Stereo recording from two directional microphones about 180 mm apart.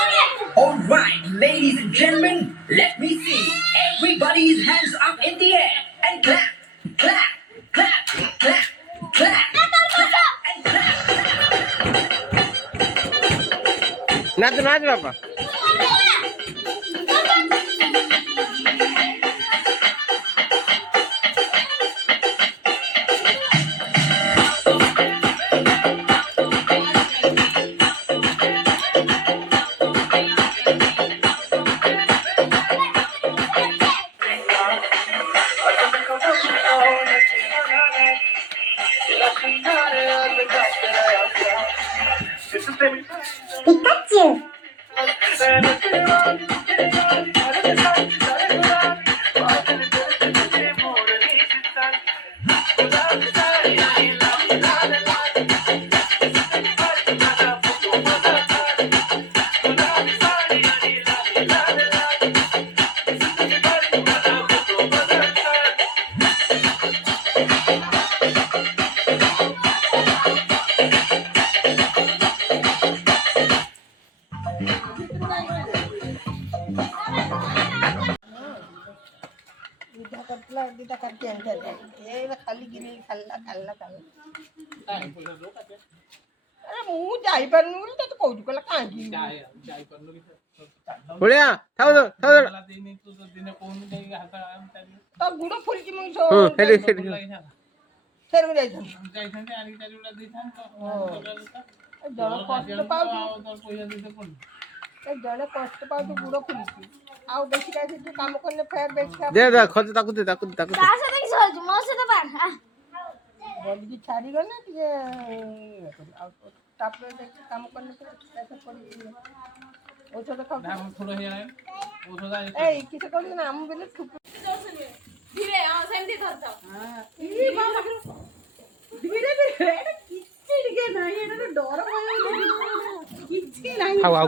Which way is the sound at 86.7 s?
Centre (ahead or behind).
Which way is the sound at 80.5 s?
20° left (ahead or behind).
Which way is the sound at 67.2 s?
20° left (ahead or behind).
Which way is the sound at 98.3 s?
5° right (ahead or behind).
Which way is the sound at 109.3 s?
10° left (ahead or behind).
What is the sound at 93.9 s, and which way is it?
A woman's voice, 10° right (ahead or behind).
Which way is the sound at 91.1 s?
5° left (ahead or behind).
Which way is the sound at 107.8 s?
10° right (ahead or behind).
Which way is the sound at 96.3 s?
5° left (ahead or behind).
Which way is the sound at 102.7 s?
10° right (ahead or behind).